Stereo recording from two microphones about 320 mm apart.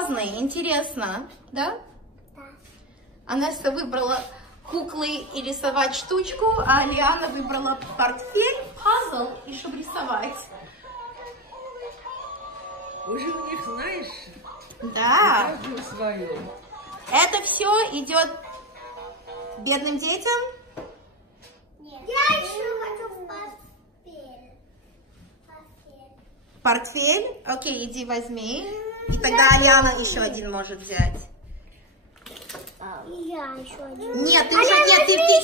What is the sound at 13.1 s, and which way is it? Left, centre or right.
Speech, right.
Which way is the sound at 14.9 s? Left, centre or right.
Centre.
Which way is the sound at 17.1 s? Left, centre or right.
Centre.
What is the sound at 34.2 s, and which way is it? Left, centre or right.
A woman's voice, centre.